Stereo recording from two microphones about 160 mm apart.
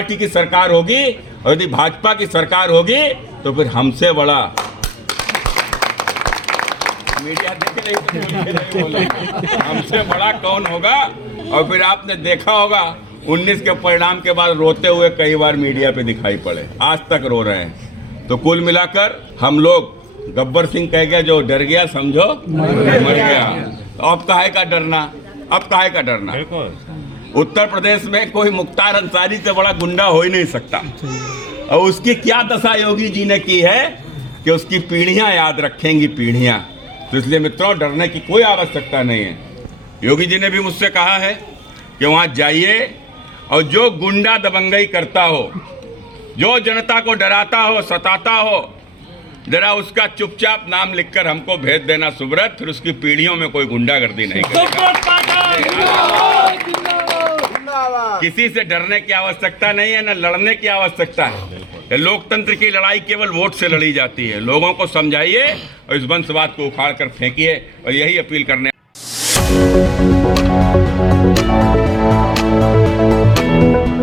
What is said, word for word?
Party की सरकार होगी और यदि भाजपा की सरकार होगी तो फिर हमसे बड़ा मीडिया देख नहीं, हमसे बड़ा कौन होगा। और फिर आपने देखा होगा उन्नीस के परिणाम के बाद रोते हुए कई बार मीडिया पे दिखाई पड़े, आज तक रो रहे हैं। तो कुल मिलाकर हम लोग गब्बर सिंह कह गया जो डर गया समझो मर गया। तो अब काहे का डरना, अब काहे का डरना। उत्तर प्रदेश में कोई मुख्तार अंसारी से बड़ा गुंडा हो ही नहीं सकता। और उसकी क्या दशा योगी जी ने की है कि उसकी पीढ़ियां याद रखेंगी, पीढ़ियां। तो इसलिए मित्रों डरने की कोई आवश्यकता नहीं है। योगी जी ने भी मुझसे कहा है कि वहाँ जाइए और जो गुंडा दबंगई करता हो, जो जनता को डराता हो, सताता हो, जरा उसका चुपचाप नाम लिखकर हमको भेज देना सुब्रत, फिर उसकी पीढ़ियों में कोई गुंडागर्दी नहीं करेगा। किसी से डरने की आवश्यकता नहीं है, न लड़ने की आवश्यकता है। लोकतंत्र की लड़ाई केवल वोट से लड़ी जाती है। लोगों को समझाइए और इस वंशवाद को उखाड़ कर फेंकिए, और यही अपील करने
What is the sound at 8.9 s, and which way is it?
A man's voice, 40° left (ahead or behind).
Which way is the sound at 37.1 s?
20° left (ahead or behind).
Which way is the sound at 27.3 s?
30° left (ahead or behind).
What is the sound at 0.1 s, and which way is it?
A man's voice, 25° left (ahead or behind).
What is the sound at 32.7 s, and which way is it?
A man's voice, 25° left (ahead or behind).